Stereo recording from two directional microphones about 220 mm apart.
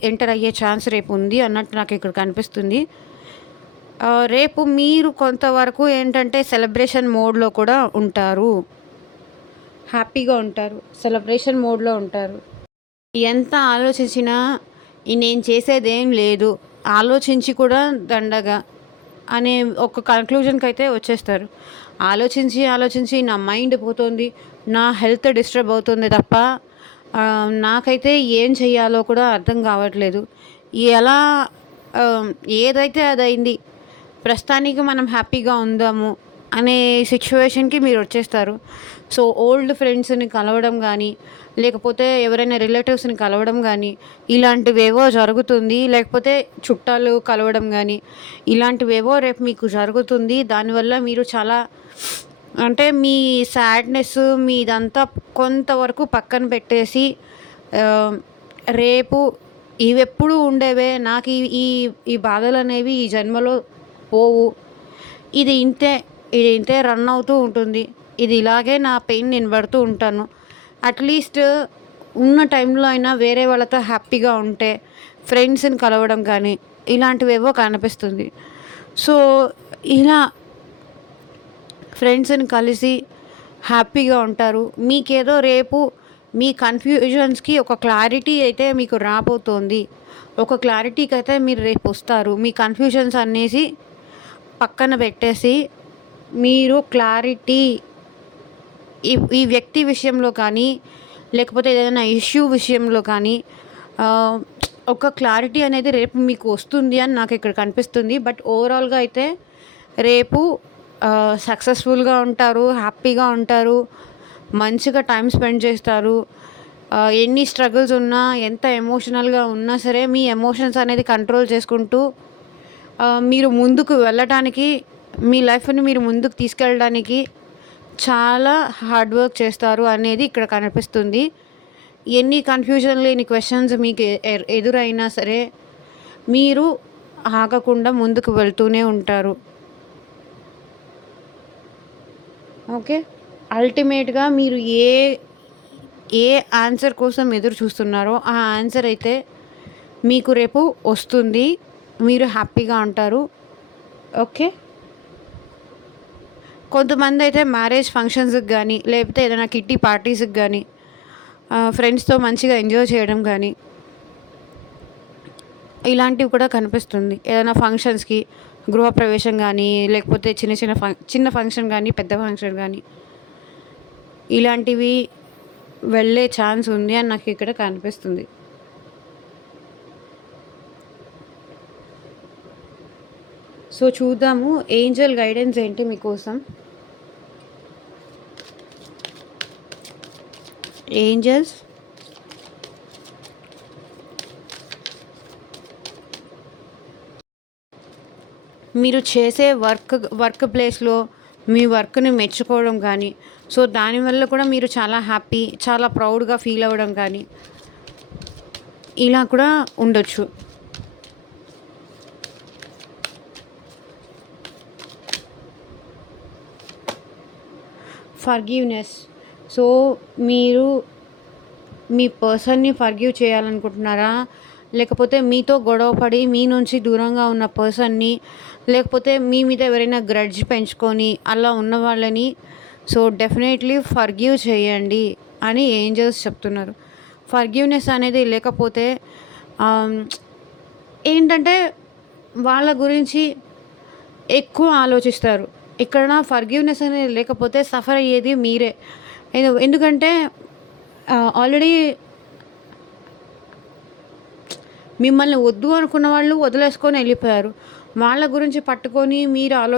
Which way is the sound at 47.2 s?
50° left (ahead or behind).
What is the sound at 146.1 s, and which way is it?
A woman's voice, 60° left (ahead or behind).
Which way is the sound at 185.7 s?
20° left (ahead or behind).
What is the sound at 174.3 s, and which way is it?
A woman's voice, 50° left (ahead or behind).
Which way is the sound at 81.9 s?
60° left (ahead or behind).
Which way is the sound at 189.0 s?
10° right (ahead or behind).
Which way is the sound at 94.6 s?
60° left (ahead or behind).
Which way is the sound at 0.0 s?
55° left (ahead or behind).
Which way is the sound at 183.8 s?
30° left (ahead or behind).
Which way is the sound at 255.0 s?
45° left (ahead or behind).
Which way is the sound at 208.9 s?
50° left (ahead or behind).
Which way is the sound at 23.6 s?
45° left (ahead or behind).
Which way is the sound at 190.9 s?
55° left (ahead or behind).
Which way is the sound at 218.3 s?
30° left (ahead or behind).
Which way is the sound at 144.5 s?
30° left (ahead or behind).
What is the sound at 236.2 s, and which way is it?
A woman's voice, 50° left (ahead or behind).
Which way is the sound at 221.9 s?
35° left (ahead or behind).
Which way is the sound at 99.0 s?
50° left (ahead or behind).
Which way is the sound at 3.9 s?
55° left (ahead or behind).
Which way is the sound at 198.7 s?
55° left (ahead or behind).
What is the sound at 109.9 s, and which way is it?
Speech, 55° left (ahead or behind).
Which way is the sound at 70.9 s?
55° left (ahead or behind).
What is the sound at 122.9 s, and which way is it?
A woman's voice, 45° left (ahead or behind).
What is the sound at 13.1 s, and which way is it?
Speech, 40° left (ahead or behind).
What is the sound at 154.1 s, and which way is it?
Speech, 30° left (ahead or behind).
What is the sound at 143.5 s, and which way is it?
A woman's voice, centre (ahead or behind).